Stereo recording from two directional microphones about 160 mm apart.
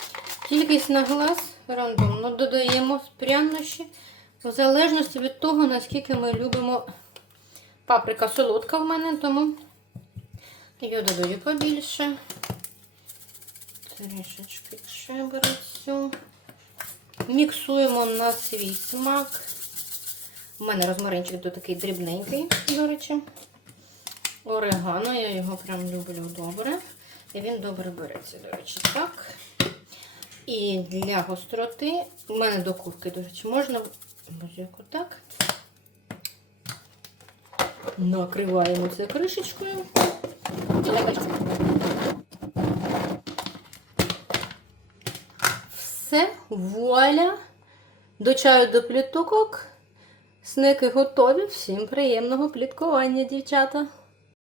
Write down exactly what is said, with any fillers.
Кількість на глаз рандомно додаємо з прянощі, в залежності від того, наскільки ми любимо. Паприка солодка в мене, тому я додаю побільше. Трішечки чебрецю. Міксуємо на свій смак. У мене розмаринчик тут такий дрібненький, до речі. Орегано, я його прям люблю добре. І він добре береться, до речі, так. І для гостроти, у мене до курки, до речі, можна будь-яку так. Накриваємо це кришечкою. Все, вуаля! До чаю, до пліток. Снеки готові. Всім приємного пліткування, дівчата!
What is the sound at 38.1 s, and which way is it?
Speech, 40° right (ahead or behind).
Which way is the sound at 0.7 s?
35° right (ahead or behind).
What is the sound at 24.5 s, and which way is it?
Speech, 40° right (ahead or behind).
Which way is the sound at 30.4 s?
40° right (ahead or behind).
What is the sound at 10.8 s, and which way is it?
Speech, 35° right (ahead or behind).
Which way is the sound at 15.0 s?
40° right (ahead or behind).